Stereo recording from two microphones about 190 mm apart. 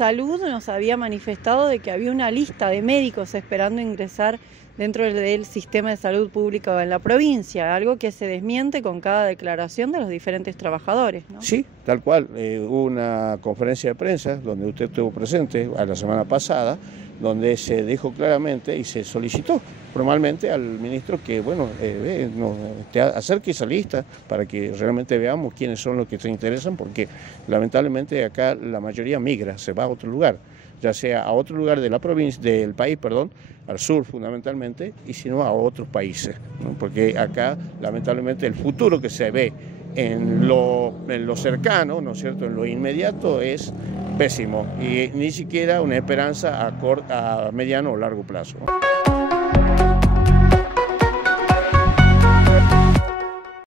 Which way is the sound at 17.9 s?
30° right (ahead or behind).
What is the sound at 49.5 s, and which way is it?
Music, centre (ahead or behind).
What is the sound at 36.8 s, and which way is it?
Speech, 45° right (ahead or behind).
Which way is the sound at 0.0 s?
30° right (ahead or behind).